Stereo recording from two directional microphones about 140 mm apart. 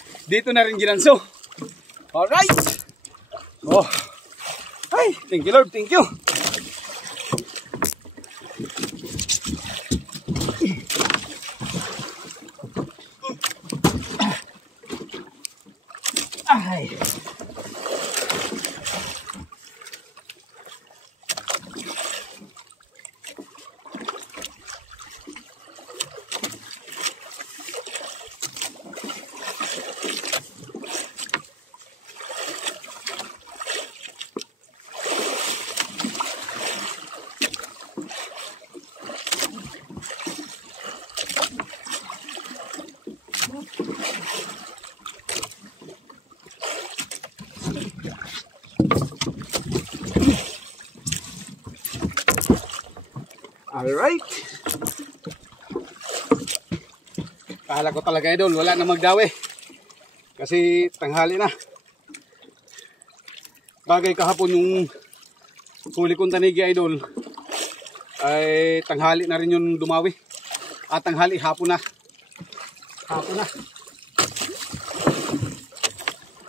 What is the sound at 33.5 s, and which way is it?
Splash, 55° right (ahead or behind).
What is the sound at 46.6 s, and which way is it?
Trickle, 50° right (ahead or behind).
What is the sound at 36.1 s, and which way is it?
Boat, 55° right (ahead or behind).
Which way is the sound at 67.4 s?
55° right (ahead or behind).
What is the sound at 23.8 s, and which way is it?
Water, 45° right (ahead or behind).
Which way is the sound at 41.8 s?
55° right (ahead or behind).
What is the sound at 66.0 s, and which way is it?
Speech, 5° right (ahead or behind).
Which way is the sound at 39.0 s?
45° right (ahead or behind).